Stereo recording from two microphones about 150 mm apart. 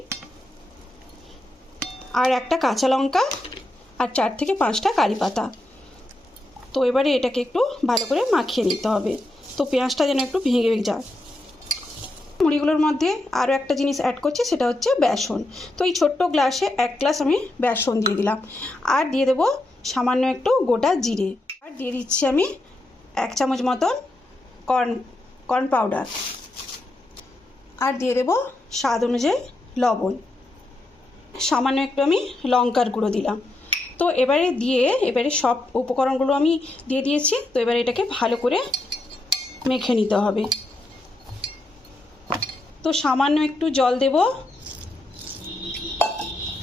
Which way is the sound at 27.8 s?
15° left (ahead or behind).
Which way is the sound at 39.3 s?
Centre (ahead or behind).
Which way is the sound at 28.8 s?
Centre (ahead or behind).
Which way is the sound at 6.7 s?
Centre (ahead or behind).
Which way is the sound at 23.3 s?
Centre (ahead or behind).